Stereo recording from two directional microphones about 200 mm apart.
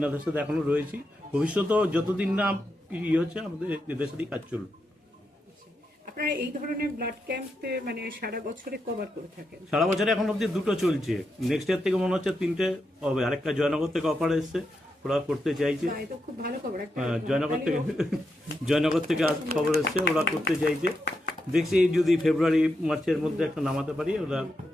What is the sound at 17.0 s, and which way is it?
A man's voice, 5° right (ahead or behind).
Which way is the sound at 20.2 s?
55° left (ahead or behind).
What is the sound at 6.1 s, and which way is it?
A woman's voice, 45° right (ahead or behind).